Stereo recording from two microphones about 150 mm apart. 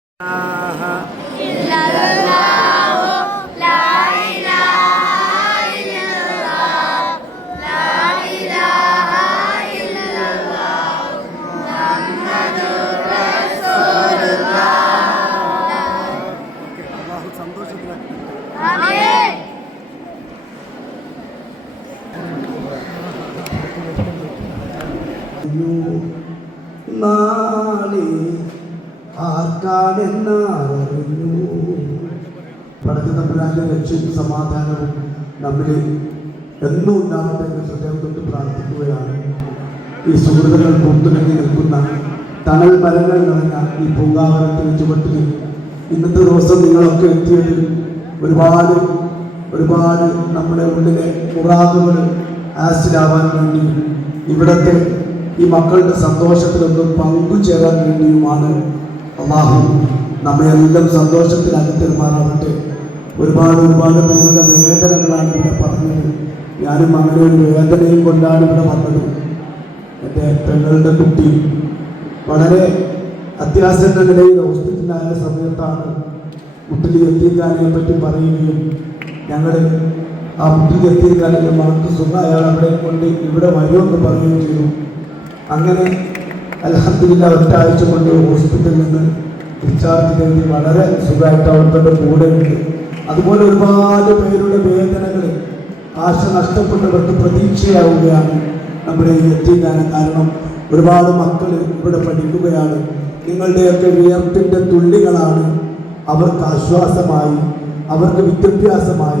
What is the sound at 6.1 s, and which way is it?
Carnatic music, 15° left (ahead or behind).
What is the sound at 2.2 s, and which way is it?
Crowd, 10° right (ahead or behind).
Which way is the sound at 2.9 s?
10° left (ahead or behind).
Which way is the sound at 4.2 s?
15° left (ahead or behind).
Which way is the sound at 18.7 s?
10° right (ahead or behind).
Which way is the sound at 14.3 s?
20° right (ahead or behind).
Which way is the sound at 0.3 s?
10° right (ahead or behind).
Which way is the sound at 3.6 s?
10° right (ahead or behind).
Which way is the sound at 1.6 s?
10° right (ahead or behind).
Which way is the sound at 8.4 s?
5° right (ahead or behind).